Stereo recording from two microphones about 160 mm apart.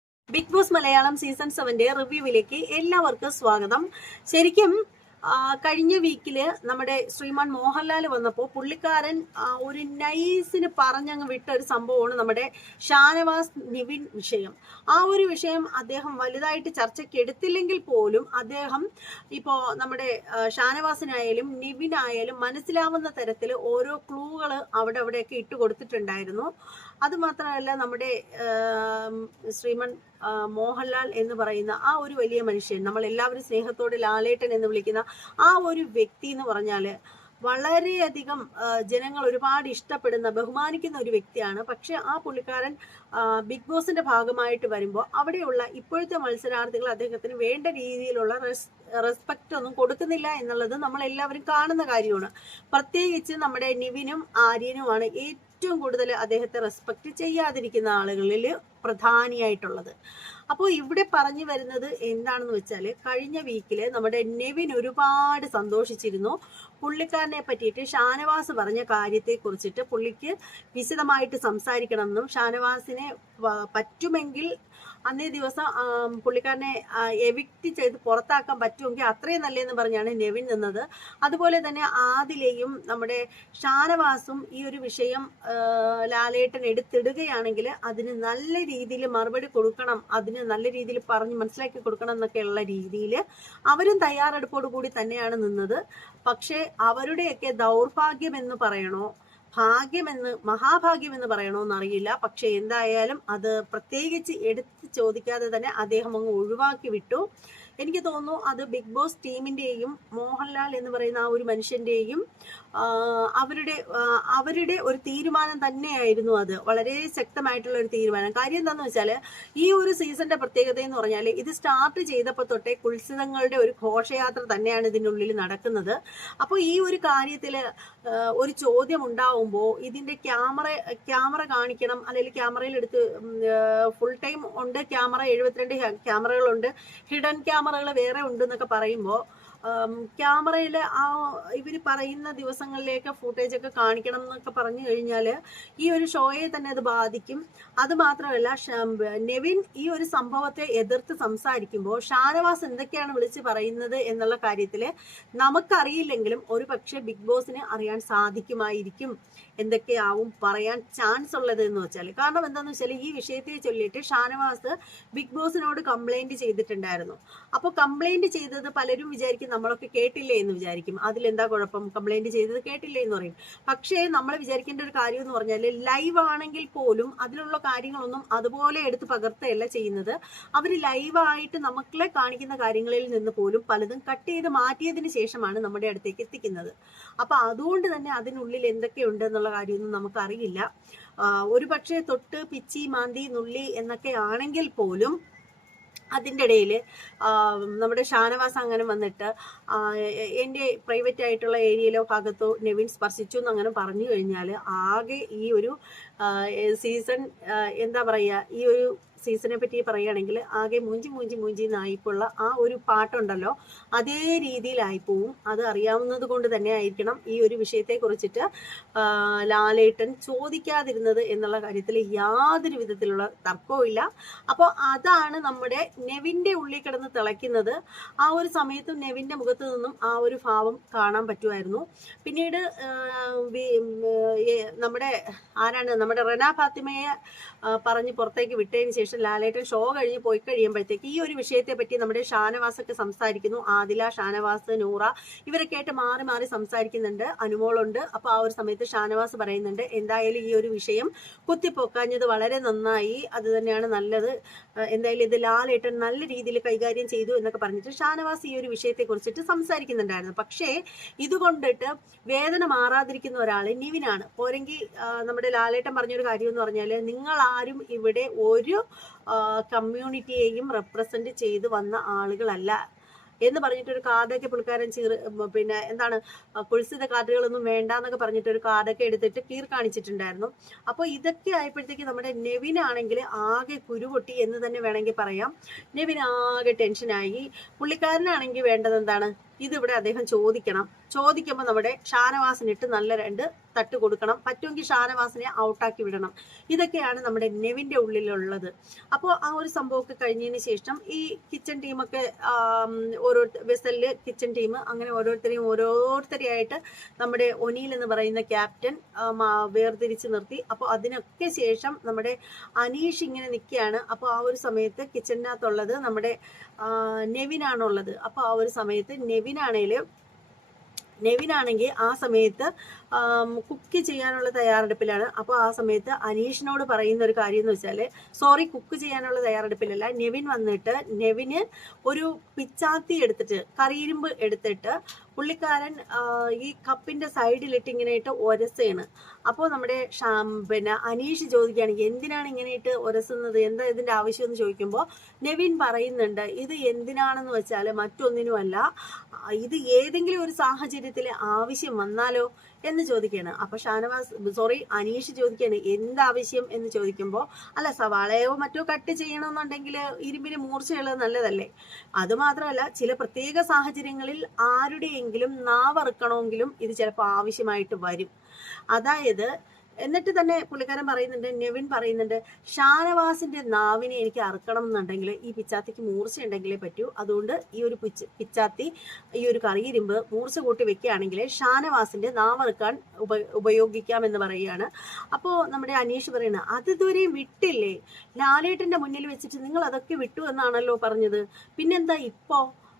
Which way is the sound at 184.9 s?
10° right (ahead or behind).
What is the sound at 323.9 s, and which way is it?
Speech, 10° right (ahead or behind).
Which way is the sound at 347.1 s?
10° right (ahead or behind).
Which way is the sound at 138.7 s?
10° right (ahead or behind).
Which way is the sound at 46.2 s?
10° right (ahead or behind).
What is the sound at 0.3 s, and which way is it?
A woman's voice, 10° right (ahead or behind).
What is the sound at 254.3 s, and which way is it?
A woman's voice, 10° right (ahead or behind).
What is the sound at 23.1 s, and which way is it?
A woman's voice, 10° right (ahead or behind).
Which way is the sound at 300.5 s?
10° right (ahead or behind).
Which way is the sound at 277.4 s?
15° right (ahead or behind).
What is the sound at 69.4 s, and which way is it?
Speech, 10° right (ahead or behind).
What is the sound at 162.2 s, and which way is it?
A woman's voice, 10° right (ahead or behind).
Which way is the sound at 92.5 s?
10° right (ahead or behind).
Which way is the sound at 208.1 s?
10° right (ahead or behind).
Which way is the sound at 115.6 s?
15° right (ahead or behind).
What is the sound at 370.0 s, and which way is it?
A woman's voice, 10° right (ahead or behind).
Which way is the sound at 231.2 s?
10° right (ahead or behind).